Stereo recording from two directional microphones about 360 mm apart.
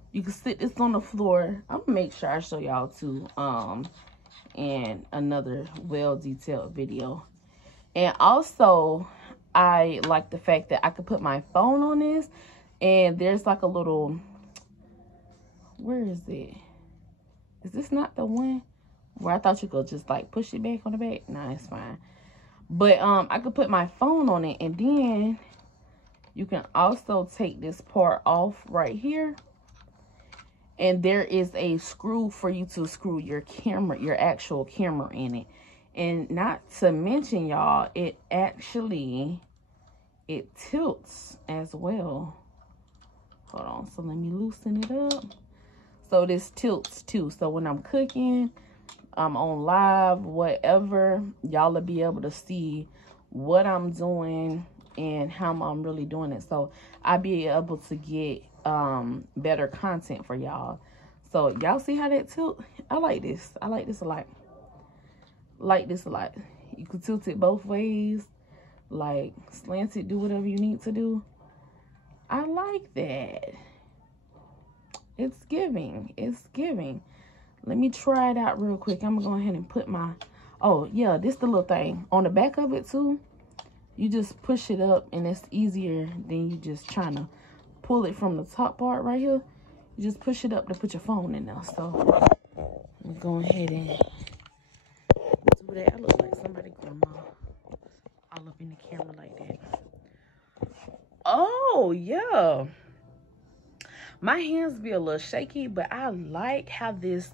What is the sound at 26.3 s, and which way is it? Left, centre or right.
Speech, centre.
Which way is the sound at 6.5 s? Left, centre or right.
Centre.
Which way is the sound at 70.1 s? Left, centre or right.
Left.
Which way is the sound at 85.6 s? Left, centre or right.
Centre.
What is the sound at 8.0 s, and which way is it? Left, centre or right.
A woman's voice, centre.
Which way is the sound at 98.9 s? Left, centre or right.
Centre.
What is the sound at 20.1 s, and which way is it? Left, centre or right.
A woman's voice, centre.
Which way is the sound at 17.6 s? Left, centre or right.
Centre.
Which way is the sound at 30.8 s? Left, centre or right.
Centre.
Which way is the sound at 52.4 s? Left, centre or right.
Centre.